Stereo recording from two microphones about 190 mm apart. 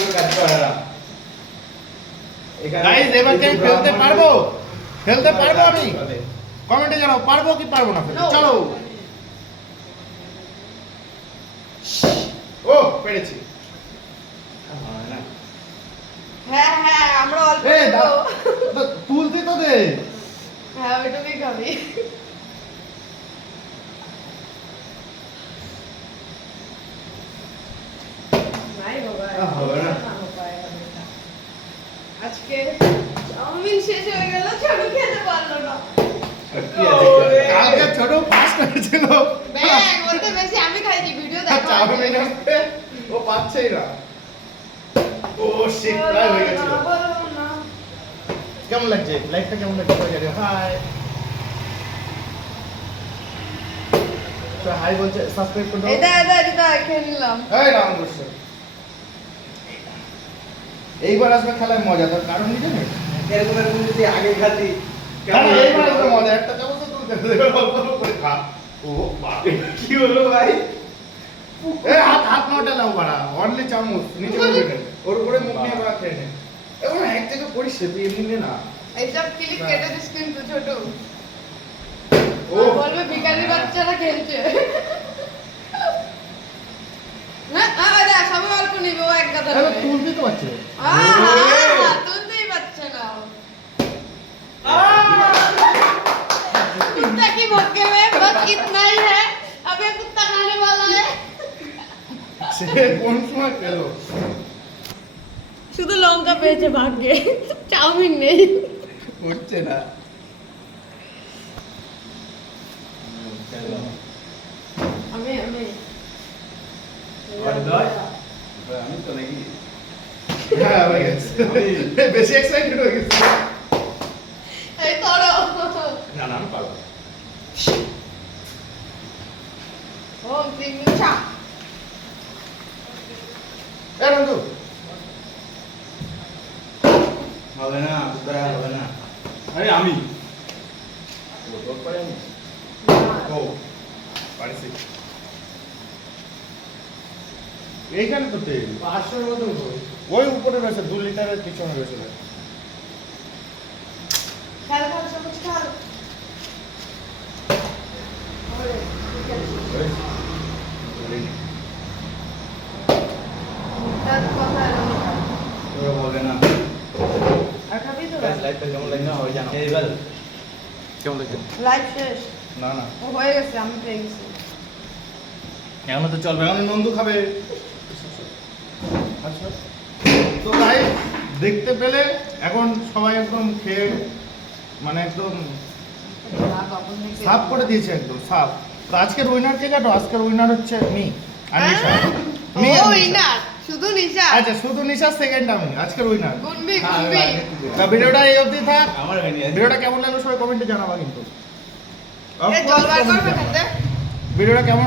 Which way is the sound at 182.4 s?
45° left (ahead or behind).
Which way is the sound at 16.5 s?
35° left (ahead or behind).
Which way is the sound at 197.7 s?
50° left (ahead or behind).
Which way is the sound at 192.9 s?
5° left (ahead or behind).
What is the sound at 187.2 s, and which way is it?
A man's voice, 50° left (ahead or behind).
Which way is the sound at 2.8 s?
50° left (ahead or behind).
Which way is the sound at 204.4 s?
50° left (ahead or behind).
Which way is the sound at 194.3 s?
50° left (ahead or behind).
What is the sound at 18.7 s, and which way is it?
Speech, 30° left (ahead or behind).